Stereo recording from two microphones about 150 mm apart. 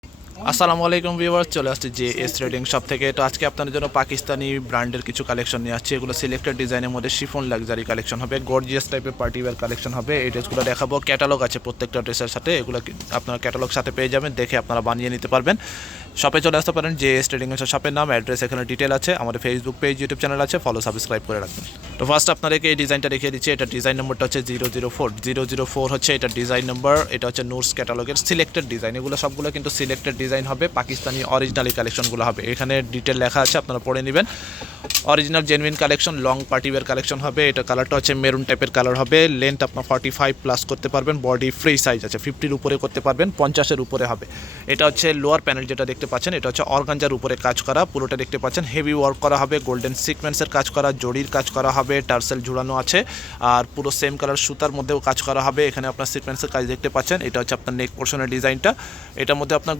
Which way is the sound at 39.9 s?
Centre (ahead or behind).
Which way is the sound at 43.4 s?
35° right (ahead or behind).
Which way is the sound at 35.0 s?
10° right (ahead or behind).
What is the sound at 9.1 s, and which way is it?
Speech, 15° right (ahead or behind).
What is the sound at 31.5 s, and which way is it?
Speech, centre (ahead or behind).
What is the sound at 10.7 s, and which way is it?
Speech, centre (ahead or behind).